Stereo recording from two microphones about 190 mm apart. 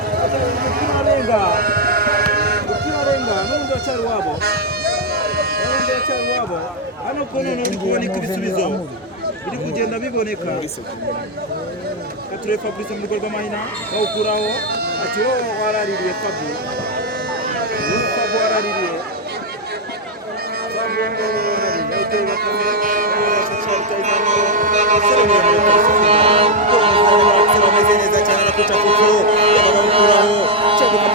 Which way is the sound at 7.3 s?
45° left (ahead or behind).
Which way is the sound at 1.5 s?
50° right (ahead or behind).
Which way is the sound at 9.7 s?
50° left (ahead or behind).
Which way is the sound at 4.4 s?
55° right (ahead or behind).